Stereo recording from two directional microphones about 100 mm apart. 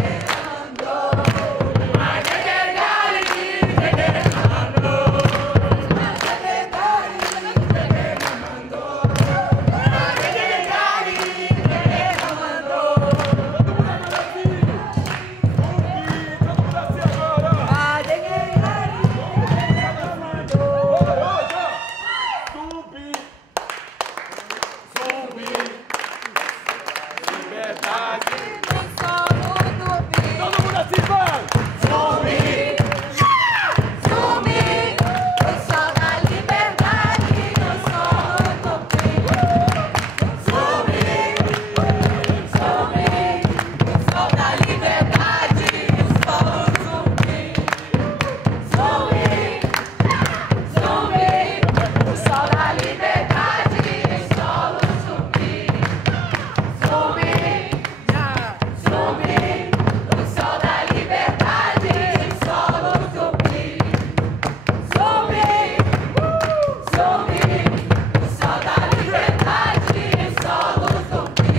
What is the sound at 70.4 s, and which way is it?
Crowd, 45° right (ahead or behind).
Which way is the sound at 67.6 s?
10° right (ahead or behind).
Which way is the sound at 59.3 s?
10° right (ahead or behind).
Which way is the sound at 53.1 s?
Centre (ahead or behind).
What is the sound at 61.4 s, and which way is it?
Music, 15° right (ahead or behind).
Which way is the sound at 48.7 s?
5° right (ahead or behind).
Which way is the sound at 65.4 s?
15° right (ahead or behind).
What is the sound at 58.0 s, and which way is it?
Music, 20° right (ahead or behind).